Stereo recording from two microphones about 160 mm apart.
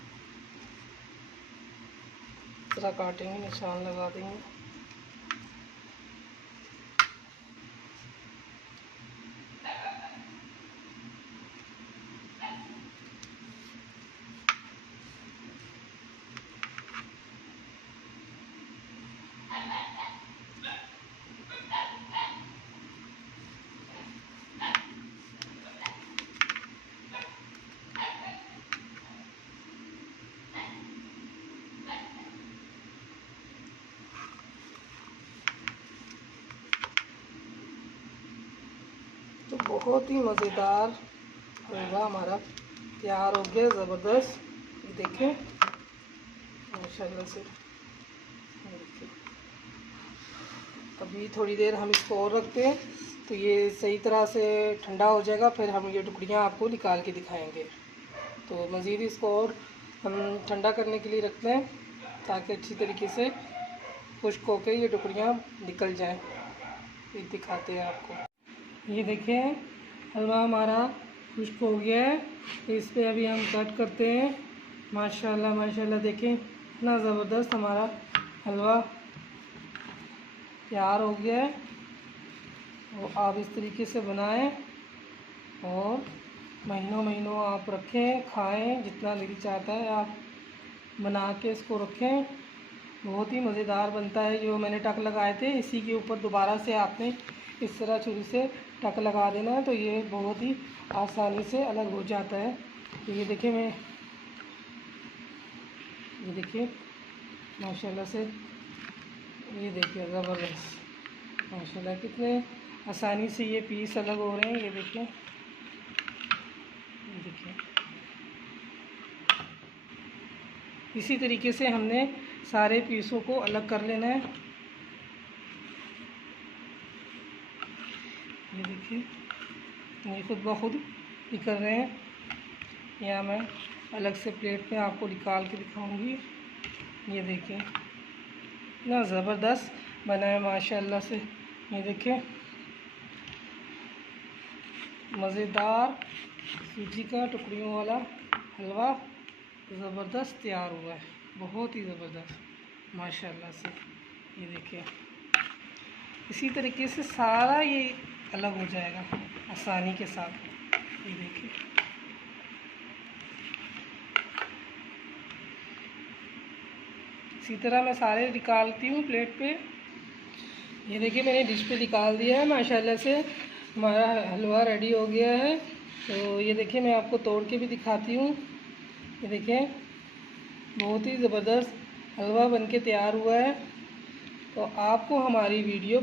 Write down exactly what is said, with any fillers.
जरा काटेंगे, निशान लगा देंगे। तो बहुत ही मज़ेदार होगा हमारा, तैयार हो गया ज़बरदस्त। ये देखें माशाल्लाह से। अभी थोड़ी देर हम इसको और रखते हैं तो ये सही तरह से ठंडा हो जाएगा, फिर हम ये टुकड़ियाँ आपको निकाल के दिखाएंगे। तो मज़ीद इसको और हम ठंडा करने के लिए रखते हैं ताकि अच्छी तरीके से खुश्क होकर ये टुकड़ियाँ निकल जाएँ। ये दिखाते हैं आपको। ये देखें हलवा हमारा खुश्क हो गया है, इस पे अभी हम कट करते हैं। माशाल्लाह माशाल्लाह देखें इतना ज़बरदस्त हमारा हलवा तैयार हो गया है। वो आप इस तरीके से बनाएं और महीनों महीनों आप रखें, खाएं, जितना दिल चाहता है आप बना के इसको रखें। बहुत ही मज़ेदार बनता है। जो मैंने टक लगाए थे इसी के ऊपर दोबारा से आपने इस तरह छुरी से टक लगा देना है, तो ये बहुत ही आसानी से अलग हो जाता है। तो ये देखिए मैं ये देखिए माशाल्लाह से, ये देखिए ज़बरदस्त माशाल्लाह कितने आसानी से ये पीस अलग हो रहे हैं। ये देखिए ये देखिए इसी तरीके से हमने सारे पीसों को अलग कर लेना है। ये देखिए ये खुद ब खुद ही कर रहे हैं। या मैं अलग से प्लेट में आपको निकाल के दिखाऊंगी। ये देखिए इतना ज़बरदस्त बना है माशाल्लाह से। ये देखिए मज़ेदार सूजी का टुकड़ियों वाला हलवा ज़बरदस्त तैयार हुआ है, बहुत ही ज़बरदस्त माशाल्लाह से। ये देखिए इसी तरीके से सारा ये अलग हो जाएगा आसानी के साथ। ये देखिए इसी तरह मैं सारे निकालती हूँ प्लेट पे। ये देखिए मैंने डिश पे निकाल दिया है माशाल्लाह से, हमारा हलवा रेडी हो गया है। तो ये देखिए मैं आपको तोड़ के भी दिखाती हूँ। ये देखिए बहुत ही ज़बरदस्त हलवा बनके तैयार हुआ है। तो आपको हमारी वीडियो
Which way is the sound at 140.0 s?
15° left (ahead or behind).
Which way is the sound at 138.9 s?
15° left (ahead or behind).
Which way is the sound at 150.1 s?
25° left (ahead or behind).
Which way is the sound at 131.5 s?
15° left (ahead or behind).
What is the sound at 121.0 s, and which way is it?
Speech, 15° left (ahead or behind).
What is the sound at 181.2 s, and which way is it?
Speech, centre (ahead or behind).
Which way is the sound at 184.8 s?
5° left (ahead or behind).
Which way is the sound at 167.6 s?
15° left (ahead or behind).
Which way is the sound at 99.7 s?
Centre (ahead or behind).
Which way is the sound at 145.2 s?
20° left (ahead or behind).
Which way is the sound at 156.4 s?
15° left (ahead or behind).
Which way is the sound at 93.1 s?
5° left (ahead or behind).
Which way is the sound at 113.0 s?
15° left (ahead or behind).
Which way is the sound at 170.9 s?
10° left (ahead or behind).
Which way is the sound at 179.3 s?
5° left (ahead or behind).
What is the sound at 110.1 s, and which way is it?
Speech, 5° left (ahead or behind).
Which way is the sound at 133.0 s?
15° left (ahead or behind).